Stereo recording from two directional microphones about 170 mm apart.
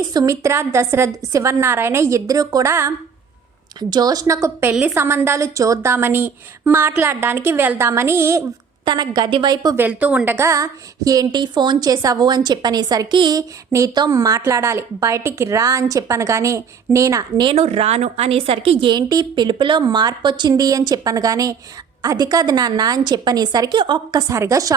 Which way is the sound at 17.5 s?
40° right (ahead or behind).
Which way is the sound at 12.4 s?
25° right (ahead or behind).